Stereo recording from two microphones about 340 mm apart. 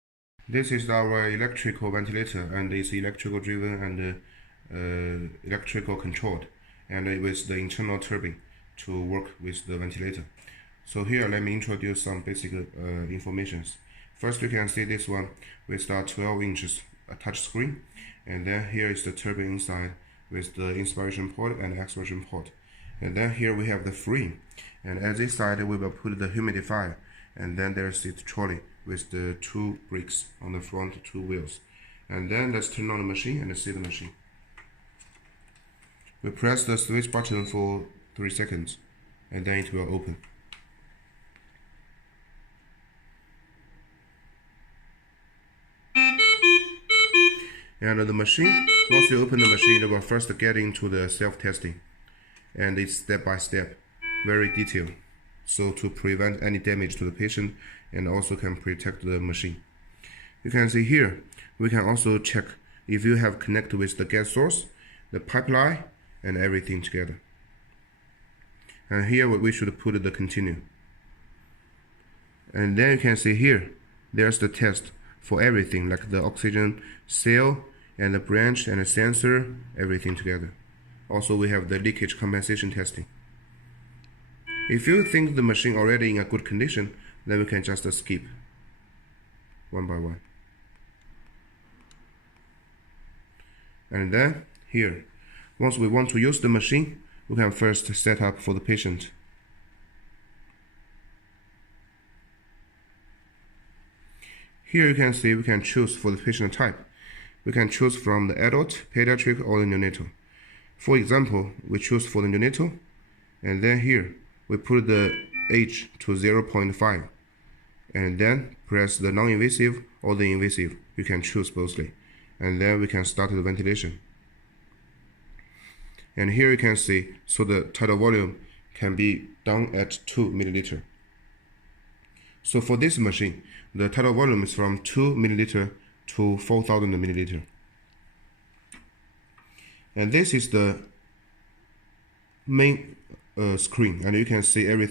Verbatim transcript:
This is our electrical ventilator, and it's electrical driven and uh, electrical controlled, and with the internal turbine to work with the ventilator. So here, let me introduce some basic uh, information. First, you can see this one with the twelve inches touch screen, and then here is the turbine inside with the inspiration port and expiration port. And then here we have the frame, and at this side we will put the humidifier, and then there's the trolley with the two brakes on the front two wheels. And then let's turn on the machine and see the machine. We press the switch button for three seconds, and then it will open. And the machine, once you open the machine, it will first get into the self-testing, and it's step by step, very detailed, so to prevent any damage to the patient and also can protect the machine. You can see here, we can also check if you have connected with the gas source, the pipeline, and everything together. And here we should put the continue. And then you can see here, there's the test for everything, like the oxygen cell and the branch and the sensor, everything together. Also, we have the leakage compensation testing. If you think the machine already in a good condition, then we can just skip one by one. And then here, once we want to use the machine, we can first set up for the patient. Here you can see we can choose for the patient type. We can choose from the adult, pediatric, or the neonatal. For example, we choose for the neonatal, and then here we put the age to zero point five, and then press the non-invasive or the invasive. You can choose bothly, and then we can start the ventilation. And here you can see, so the tidal volume can be down at two milliliter. So for this machine, the tidal volume is from two milliliter to four thousand milliliter. And this is the main uh, screen, and you can see everything.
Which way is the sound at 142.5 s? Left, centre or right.
Right.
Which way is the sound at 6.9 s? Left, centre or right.
Right.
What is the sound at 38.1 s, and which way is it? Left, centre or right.
Speech, centre.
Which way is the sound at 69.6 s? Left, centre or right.
Right.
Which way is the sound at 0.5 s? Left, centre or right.
Centre.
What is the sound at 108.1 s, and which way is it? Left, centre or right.
Speech, right.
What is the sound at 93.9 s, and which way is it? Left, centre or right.
Speech, right.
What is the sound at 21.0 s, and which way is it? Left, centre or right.
Speech, centre.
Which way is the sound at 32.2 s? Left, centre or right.
Right.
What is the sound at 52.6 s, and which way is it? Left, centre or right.
Speech, right.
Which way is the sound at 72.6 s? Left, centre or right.
Right.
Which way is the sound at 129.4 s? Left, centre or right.
Centre.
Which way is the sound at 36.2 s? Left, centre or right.
Centre.